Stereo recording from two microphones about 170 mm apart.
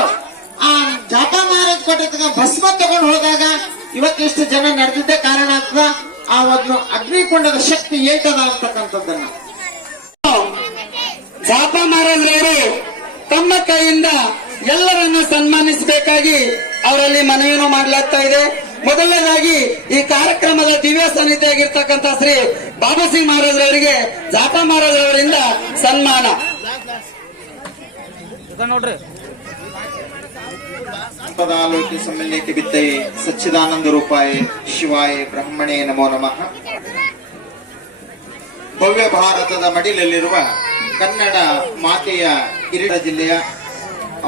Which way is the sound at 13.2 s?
55° left (ahead or behind).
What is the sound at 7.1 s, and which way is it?
A man's voice, 50° right (ahead or behind).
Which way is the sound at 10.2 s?
40° left (ahead or behind).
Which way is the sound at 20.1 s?
60° left (ahead or behind).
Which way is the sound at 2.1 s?
45° right (ahead or behind).